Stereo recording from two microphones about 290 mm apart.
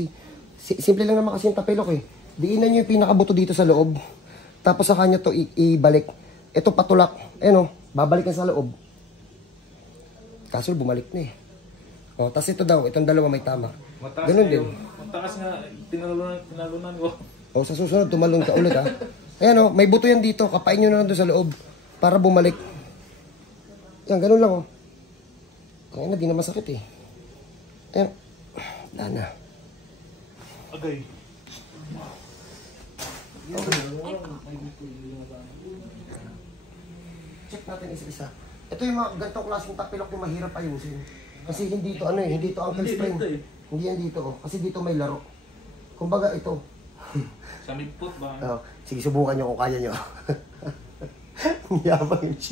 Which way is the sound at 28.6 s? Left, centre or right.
Left.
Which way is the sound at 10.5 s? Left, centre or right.
Left.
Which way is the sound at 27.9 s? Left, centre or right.
Left.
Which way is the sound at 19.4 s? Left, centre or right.
Left.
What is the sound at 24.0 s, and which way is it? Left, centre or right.
A man's voice, left.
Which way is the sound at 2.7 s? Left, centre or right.
Left.